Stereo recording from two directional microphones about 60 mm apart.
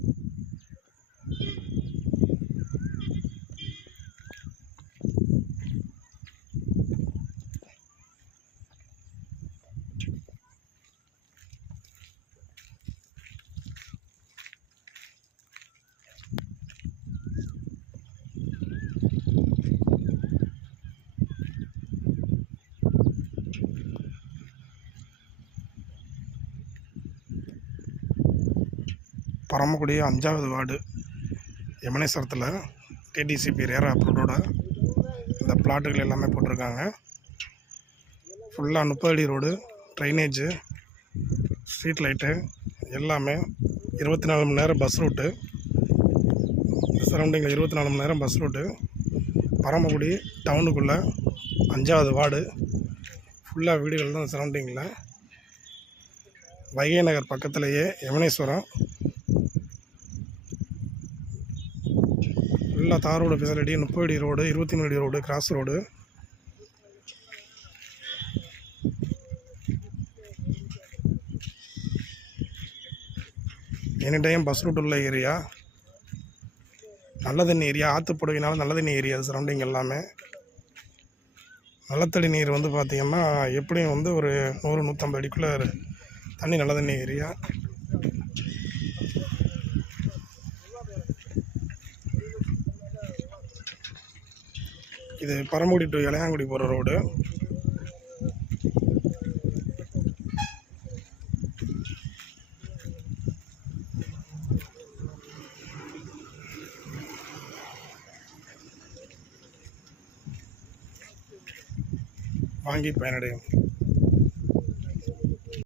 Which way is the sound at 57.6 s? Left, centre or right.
Centre.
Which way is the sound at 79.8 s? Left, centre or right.
Left.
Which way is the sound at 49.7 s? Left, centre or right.
Left.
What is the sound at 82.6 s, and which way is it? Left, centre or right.
Speech, left.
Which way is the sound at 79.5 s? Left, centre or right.
Left.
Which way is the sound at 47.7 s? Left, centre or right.
Centre.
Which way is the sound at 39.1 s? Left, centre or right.
Centre.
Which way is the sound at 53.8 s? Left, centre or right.
Centre.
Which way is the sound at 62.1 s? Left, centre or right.
Left.